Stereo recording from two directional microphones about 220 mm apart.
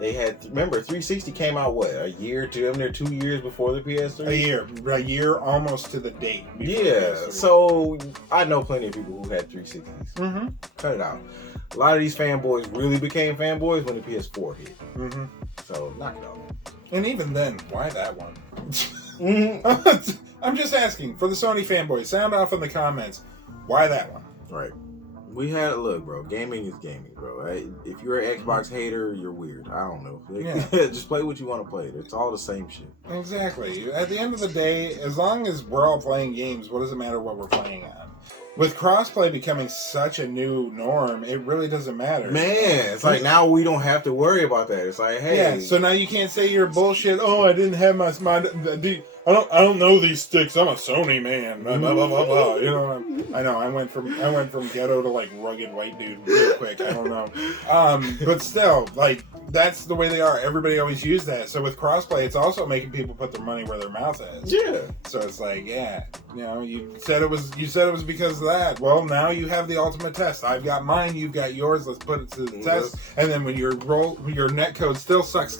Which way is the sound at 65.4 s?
15° right (ahead or behind).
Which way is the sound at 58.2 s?
15° right (ahead or behind).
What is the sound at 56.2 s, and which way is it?
Speech, 15° left (ahead or behind).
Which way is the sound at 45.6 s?
15° right (ahead or behind).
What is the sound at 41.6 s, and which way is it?
Speech, 15° right (ahead or behind).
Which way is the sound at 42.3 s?
10° left (ahead or behind).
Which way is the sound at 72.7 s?
15° right (ahead or behind).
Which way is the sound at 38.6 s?
15° right (ahead or behind).